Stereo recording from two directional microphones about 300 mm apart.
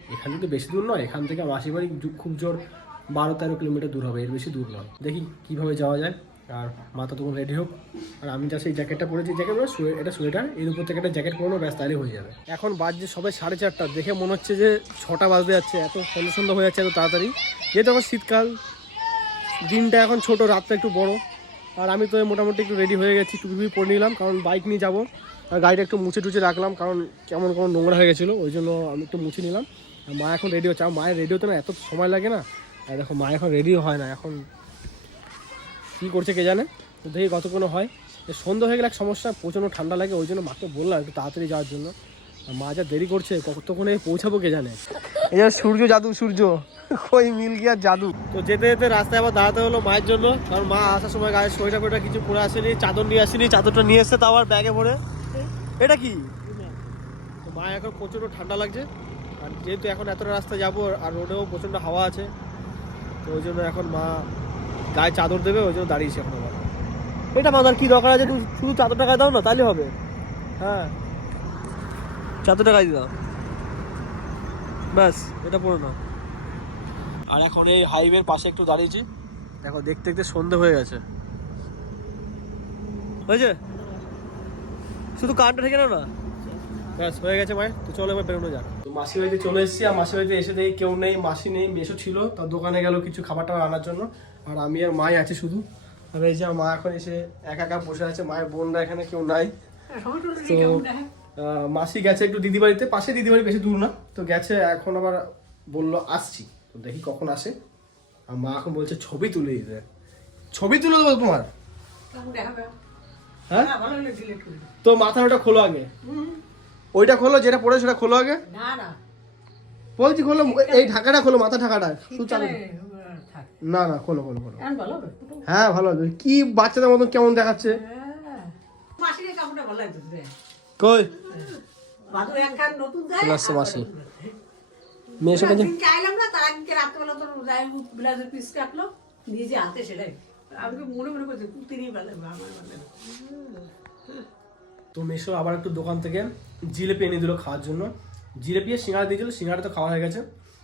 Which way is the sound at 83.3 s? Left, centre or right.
Left.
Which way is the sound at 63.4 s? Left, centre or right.
Centre.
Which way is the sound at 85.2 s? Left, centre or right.
Left.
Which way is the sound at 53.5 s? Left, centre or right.
Left.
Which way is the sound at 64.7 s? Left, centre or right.
Centre.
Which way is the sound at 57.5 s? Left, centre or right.
Centre.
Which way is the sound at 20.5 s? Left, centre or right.
Centre.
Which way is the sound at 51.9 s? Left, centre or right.
Centre.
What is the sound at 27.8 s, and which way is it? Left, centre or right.
Speech, right.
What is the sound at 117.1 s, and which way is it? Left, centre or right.
Speech, centre.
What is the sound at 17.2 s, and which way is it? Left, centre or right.
A child's voice, left.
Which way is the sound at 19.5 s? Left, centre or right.
Left.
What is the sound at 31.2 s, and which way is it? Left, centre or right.
Speech, centre.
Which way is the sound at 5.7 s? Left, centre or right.
Centre.